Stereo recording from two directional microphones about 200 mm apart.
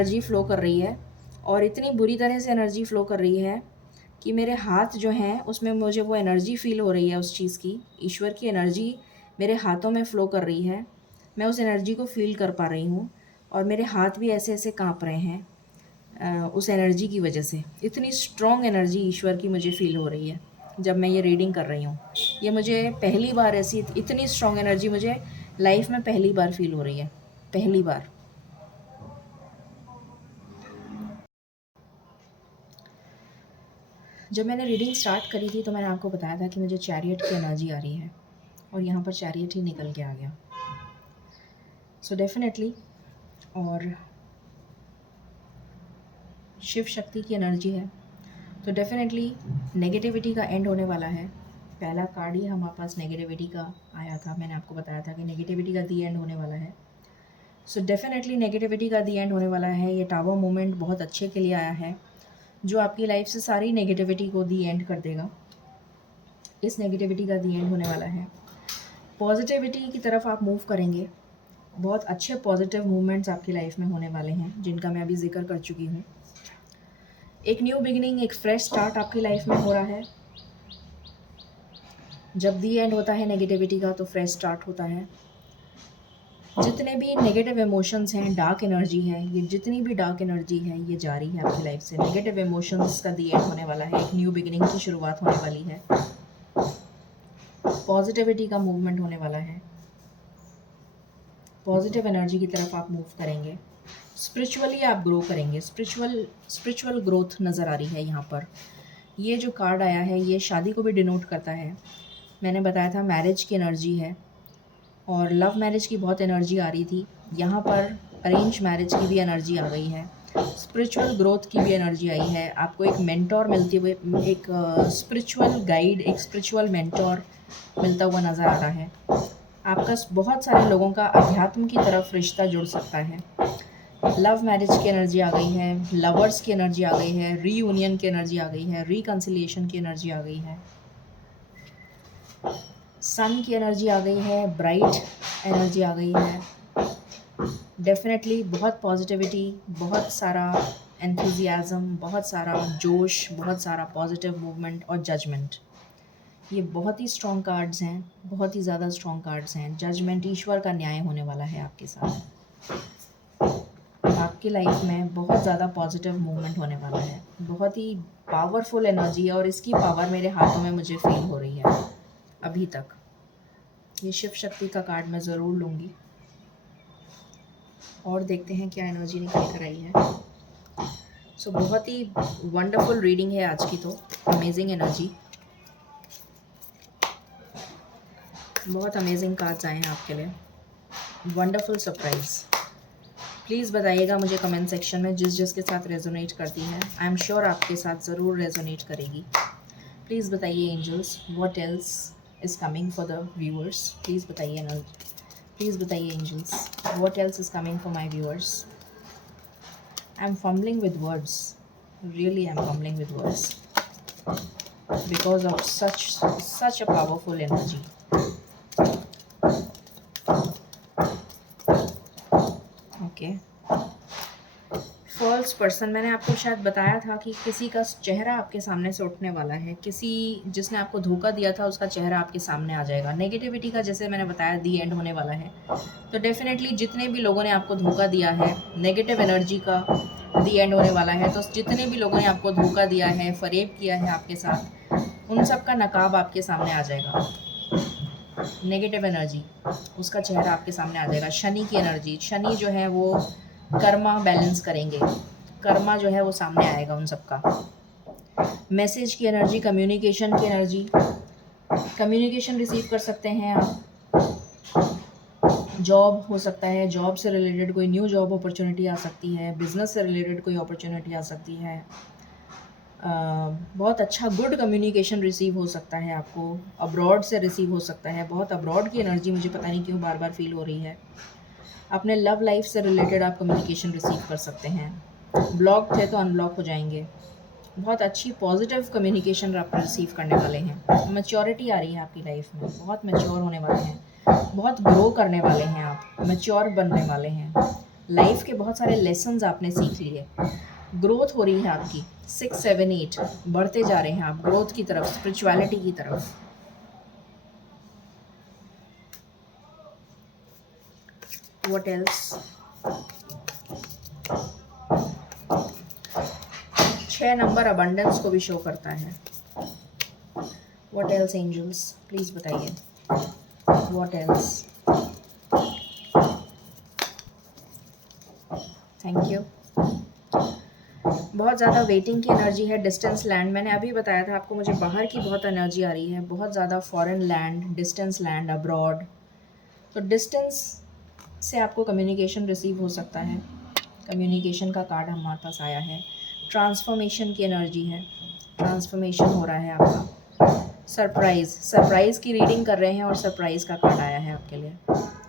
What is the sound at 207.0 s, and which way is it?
A woman's voice, 40° left (ahead or behind).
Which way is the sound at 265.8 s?
35° left (ahead or behind).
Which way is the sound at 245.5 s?
40° left (ahead or behind).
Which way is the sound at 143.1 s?
35° left (ahead or behind).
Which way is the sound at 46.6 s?
35° left (ahead or behind).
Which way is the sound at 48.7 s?
40° left (ahead or behind).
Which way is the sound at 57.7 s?
40° left (ahead or behind).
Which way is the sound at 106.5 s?
40° left (ahead or behind).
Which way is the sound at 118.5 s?
45° left (ahead or behind).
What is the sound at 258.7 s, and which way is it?
Speech, 40° left (ahead or behind).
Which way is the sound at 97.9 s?
40° left (ahead or behind).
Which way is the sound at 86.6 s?
40° left (ahead or behind).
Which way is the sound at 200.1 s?
40° left (ahead or behind).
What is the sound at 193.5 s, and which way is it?
Speech, 45° left (ahead or behind).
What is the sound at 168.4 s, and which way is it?
Speech, 35° left (ahead or behind).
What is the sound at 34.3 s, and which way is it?
Speech, 40° left (ahead or behind).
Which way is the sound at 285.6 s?
35° left (ahead or behind).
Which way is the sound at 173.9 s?
45° left (ahead or behind).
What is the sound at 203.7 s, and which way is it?
A woman's voice, 35° left (ahead or behind).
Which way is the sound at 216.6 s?
40° left (ahead or behind).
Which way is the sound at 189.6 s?
55° left (ahead or behind).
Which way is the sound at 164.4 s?
35° left (ahead or behind).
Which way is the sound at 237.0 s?
40° left (ahead or behind).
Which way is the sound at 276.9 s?
35° left (ahead or behind).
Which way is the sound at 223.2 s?
40° left (ahead or behind).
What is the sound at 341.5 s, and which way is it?
Speech, 35° left (ahead or behind).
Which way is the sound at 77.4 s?
40° left (ahead or behind).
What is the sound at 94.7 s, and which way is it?
Speech, 35° left (ahead or behind).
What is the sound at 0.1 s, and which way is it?
A woman's voice, 40° left (ahead or behind).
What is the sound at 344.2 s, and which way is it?
Speech, 35° left (ahead or behind).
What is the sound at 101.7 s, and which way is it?
Speech, 35° left (ahead or behind).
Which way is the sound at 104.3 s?
35° left (ahead or behind).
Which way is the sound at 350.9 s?
40° left (ahead or behind).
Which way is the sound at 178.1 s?
50° left (ahead or behind).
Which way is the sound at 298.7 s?
35° left (ahead or behind).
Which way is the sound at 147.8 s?
40° left (ahead or behind).